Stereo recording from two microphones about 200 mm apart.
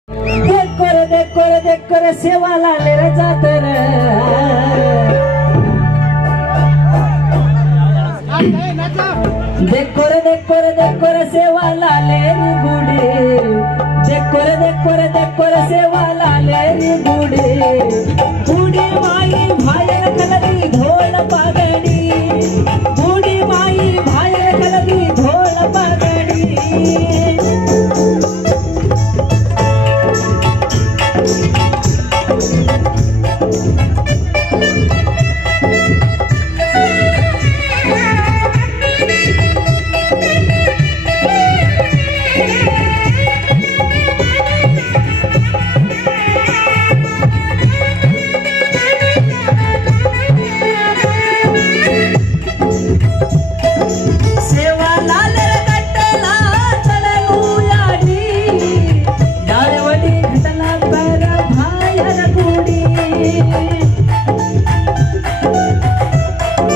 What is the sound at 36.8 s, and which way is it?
Music, 45° right (ahead or behind).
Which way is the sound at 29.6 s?
30° right (ahead or behind).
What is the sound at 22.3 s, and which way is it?
Music, 30° left (ahead or behind).